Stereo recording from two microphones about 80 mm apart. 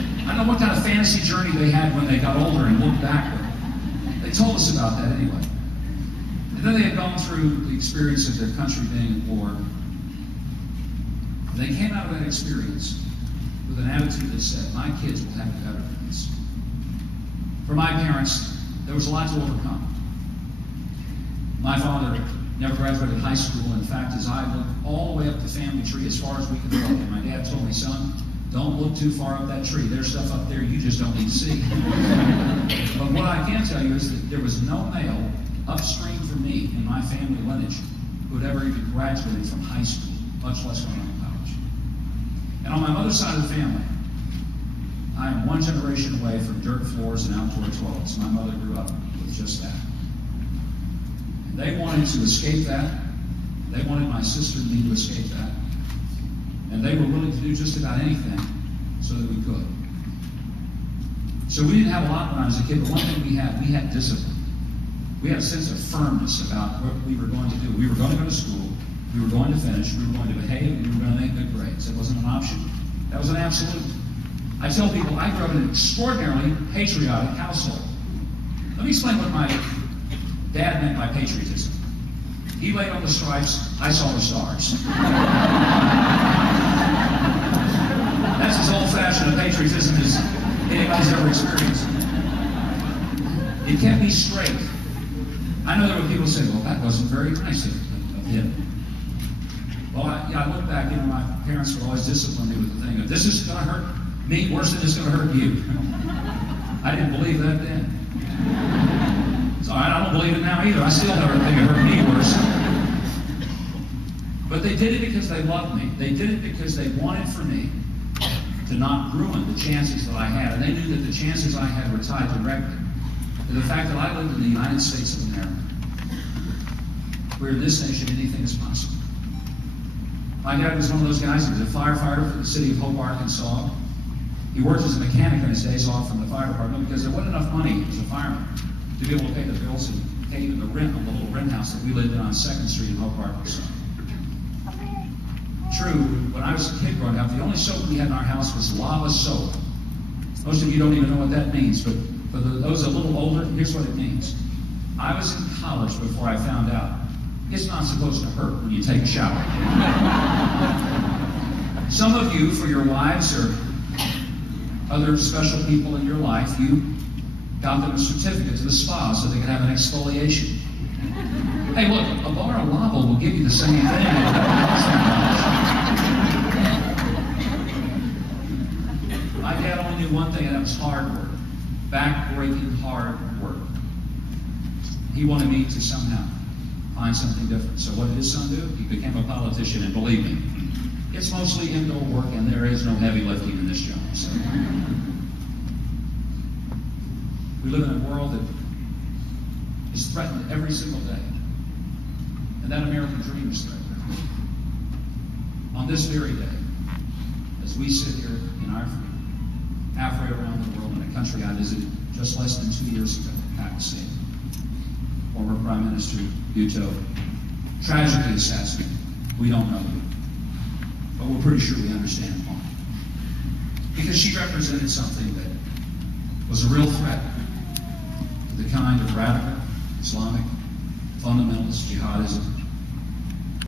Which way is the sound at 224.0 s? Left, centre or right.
Centre.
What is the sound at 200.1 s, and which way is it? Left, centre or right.
A man's voice, centre.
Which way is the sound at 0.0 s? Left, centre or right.
Centre.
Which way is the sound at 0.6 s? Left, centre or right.
Centre.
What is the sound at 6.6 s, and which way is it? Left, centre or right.
A man's voice, centre.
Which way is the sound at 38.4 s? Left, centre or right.
Centre.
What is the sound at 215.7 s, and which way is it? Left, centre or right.
A man's voice, centre.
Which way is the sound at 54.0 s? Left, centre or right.
Centre.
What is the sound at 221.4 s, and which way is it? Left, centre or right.
A man's voice, centre.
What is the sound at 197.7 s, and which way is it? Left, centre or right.
A man's voice, centre.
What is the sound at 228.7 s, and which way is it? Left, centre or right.
A man's voice, centre.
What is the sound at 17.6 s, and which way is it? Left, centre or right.
A man's voice, centre.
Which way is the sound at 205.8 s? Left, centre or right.
Centre.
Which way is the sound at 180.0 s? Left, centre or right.
Centre.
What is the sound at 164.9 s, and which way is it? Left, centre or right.
A man's voice, centre.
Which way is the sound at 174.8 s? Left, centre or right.
Centre.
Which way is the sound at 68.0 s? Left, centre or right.
Centre.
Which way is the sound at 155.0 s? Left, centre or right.
Centre.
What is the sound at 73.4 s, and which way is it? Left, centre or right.
A man's voice, centre.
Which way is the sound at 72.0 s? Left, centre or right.
Centre.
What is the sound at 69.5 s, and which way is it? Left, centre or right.
A man's voice, centre.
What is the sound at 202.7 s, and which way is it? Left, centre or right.
A man's voice, centre.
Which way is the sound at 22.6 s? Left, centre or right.
Centre.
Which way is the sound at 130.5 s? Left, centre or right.
Centre.